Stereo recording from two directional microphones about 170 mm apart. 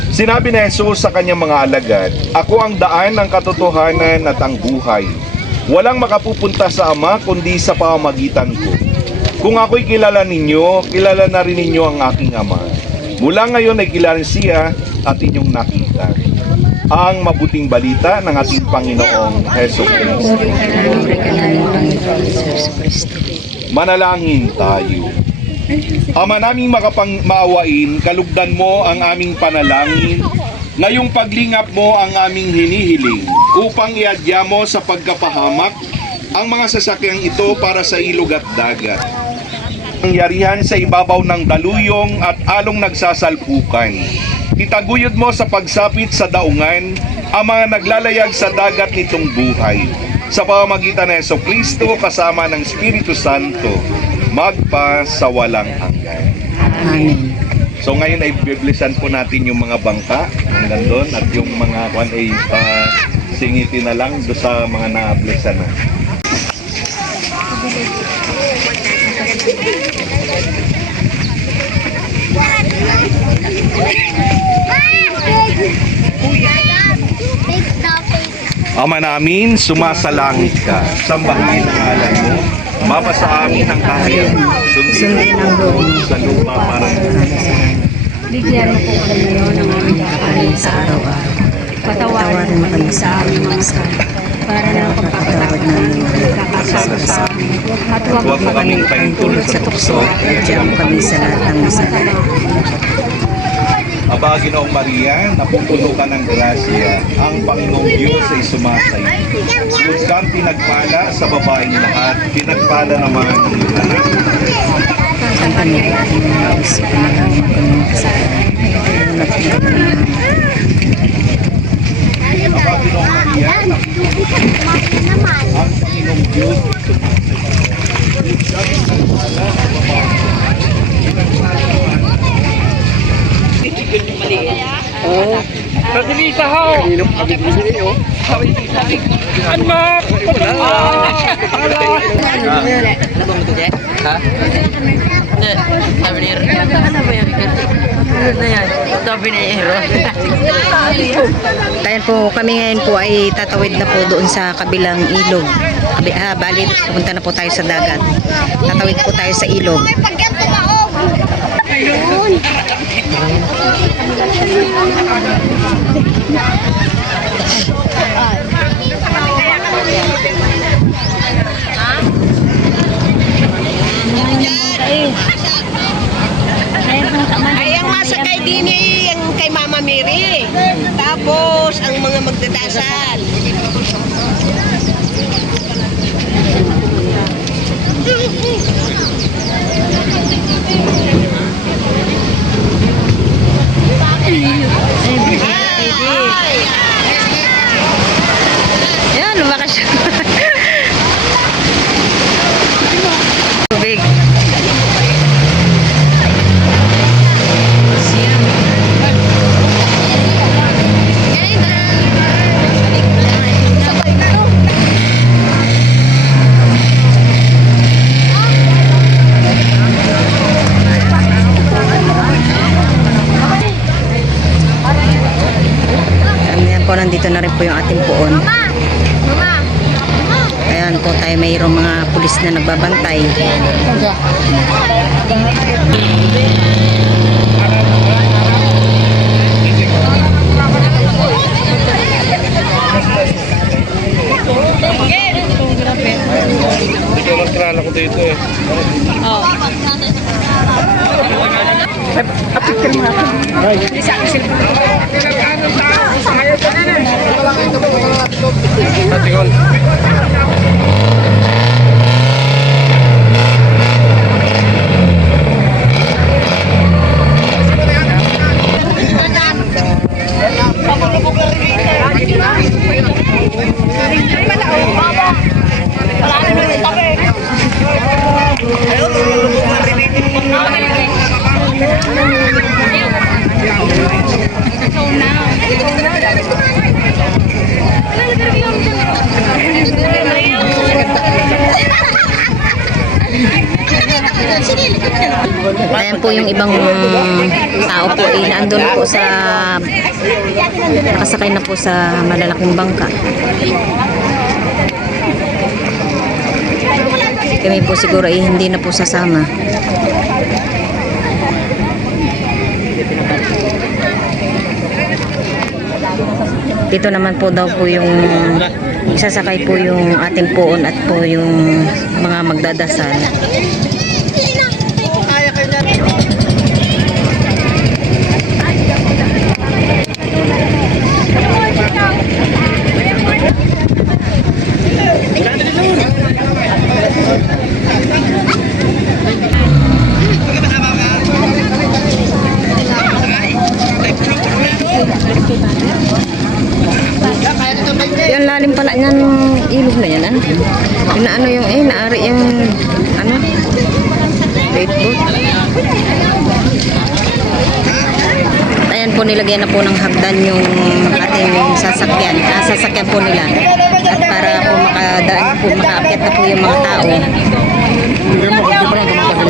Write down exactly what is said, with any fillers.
Sinabi ni Jesus sa kanyang mga alagad, "Ako ang daan ng katotohanan at ang buhay. Walang makapupunta sa Ama kundi sa pamamagitan ko. Kung ako'y kilala ninyo, kilala na rin ninyo ang aking Ama. Mula ngayon ay kilala siya at inyong nakita." Ang mabuting balita ng ating Panginoong Jesucristo. Manalangin tayo. Ama naming makapang maawain, kalugdan mo ang aming panalangin. Ngayong paglingap mo ang aming hinihiling upang iadya mo sa pagkapahamak ang mga sasakyang ito para sa ilog at dagat. Nangyarihan sa ibabaw ng daluyong at along nagsasalpukan. Itaguyod mo sa pagsapit sa daungan ang mga naglalayag sa dagat nitong buhay. Sa pamamagitan ng Jesucristo kasama ng Espiritu Santo, magpa sa walang hanggan. Amen. So ngayon ay biblisan po natin yung mga bangka hanggang doon at yung mga kwan ay uh, singitin na lang do sa mga na-blisan na. Ama namin, sumasalangit ka, sambahin ang ngalan mo, mapasa amin ang kahayag, sundin ang loob sa lupa para bigyan mo po kami ngayon ng aming kakanin sa araw-araw. Patawarin mo kami sa aming mga kasalanan para na pagpapatawad namin ang nagkakasala sa amin. At huwag mo kaming pahintulot sa tukso at diyan mo kami sa lahat ng masama. Aba, Ginoong Maria, napupuno ka ng grasya, ang Panginoong Diyos ay sumasayo. Diyos kang pinagpala sa babaeng lahat, pinagpala naman ng iyong anak. Ang kanya ay naisip na lang ang kanyang kasalanan. Aba, Ginoong Maria, ang Panginoong Diyos ay sumasayo. Diyos kang pinagpala sa babaeng lahat, pinagpala naman. Oh. Kasi Lisa ho. Kanino kami bibili oh. Anak. Wala. Ano bang ito deh? Ha? Hindi. Sabi ni Ero. Ano ba yan? Ano na yan? Sabi ni Ero. Dahil po kami ngayon po ay tatawid na po doon sa kabilang ilog. Ah, bali, pupunta na po tayo sa dagat. Tatawid po tayo sa ilog. Ayun. Ay, ang masakay din eh, yung kay Mama Mary. Tapos, ang mga magdadasal. Yan, lumakas siya. Tubig. Nandito na rin po yung ating puon. Ayan po tayo, mayroong mga pulis na nagbabantay. Hindi ko magkilala ko dito eh. Oo. Apit ka mga ako. Isa ka sila. Tatikon. Ayan po yung ibang tao po eh, naandun po sa nakasakay na po sa malalaking bangka. Kami po siguro eh, hindi na po sasama. Dito naman po daw po yung sasakay po yung ating puon at po yung mga magdadasal. Yan lalim pala niyan, ilog na yan, ah. Inaano yung eh, naari yung ano, bait boat. Ayan po, nilagyan na po ng hagdan yung ating sasakyan. Ah, sasakyan po nila. At para po makadaan po, makaakyat na po yung mga tao.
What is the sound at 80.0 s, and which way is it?
Speech, 5° right (ahead or behind).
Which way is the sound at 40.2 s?
Centre (ahead or behind).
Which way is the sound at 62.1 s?
15° right (ahead or behind).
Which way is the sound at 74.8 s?
5° right (ahead or behind).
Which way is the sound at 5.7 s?
Centre (ahead or behind).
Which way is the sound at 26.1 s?
50° left (ahead or behind).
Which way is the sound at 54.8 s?
15° right (ahead or behind).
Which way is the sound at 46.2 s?
Centre (ahead or behind).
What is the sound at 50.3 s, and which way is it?
A man's voice, centre (ahead or behind).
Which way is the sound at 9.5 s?
Centre (ahead or behind).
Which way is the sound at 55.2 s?
Centre (ahead or behind).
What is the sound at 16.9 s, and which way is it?
Speech, 5° left (ahead or behind).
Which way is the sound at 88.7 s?
40° right (ahead or behind).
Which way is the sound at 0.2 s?
Centre (ahead or behind).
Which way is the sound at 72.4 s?
45° left (ahead or behind).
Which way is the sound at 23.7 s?
30° left (ahead or behind).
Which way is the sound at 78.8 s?
10° left (ahead or behind).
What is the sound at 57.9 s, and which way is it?
A man's voice, centre (ahead or behind).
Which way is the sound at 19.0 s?
40° right (ahead or behind).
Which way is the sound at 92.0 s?
15° right (ahead or behind).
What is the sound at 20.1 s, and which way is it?
Speech, 55° right (ahead or behind).